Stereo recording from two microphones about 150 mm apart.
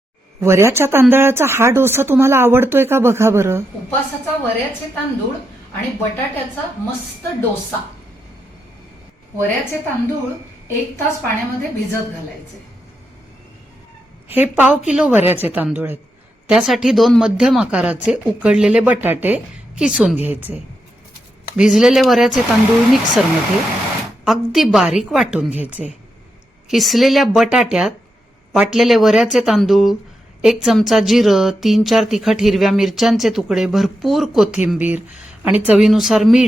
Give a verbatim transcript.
वऱ्याच्या तांदळाचा हा डोसा तुम्हाला आवडतोय का बघा बरं. उपासाचा वऱ्याचे तांदूळ आणि बटाट्याचा मस्त डोसा. वऱ्याचे तांदूळ एक तास पाण्यामध्ये भिजत घालायचे. हे पाव किलो वऱ्याचे तांदूळ आहेत. त्यासाठी दोन मध्यम आकाराचे उकडलेले बटाटे किसून घ्यायचे. भिजलेले वऱ्याचे तांदूळ मिक्सरमध्ये अगदी बारीक वाटून घ्यायचे. किसलेल्या बटाट्यात वाटलेले वऱ्याचे तांदूळ, एक चमचा जिरं, तीन चार तिखट हिरव्या मिरच्यांचे तुकडे, भरपूर कोथिंबीर आणि चवीनुसार मीठ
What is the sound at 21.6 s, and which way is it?
A woman's voice, 5° right (ahead or behind).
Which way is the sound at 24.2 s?
Centre (ahead or behind).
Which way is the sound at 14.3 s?
10° right (ahead or behind).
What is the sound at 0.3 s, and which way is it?
Speech, 15° right (ahead or behind).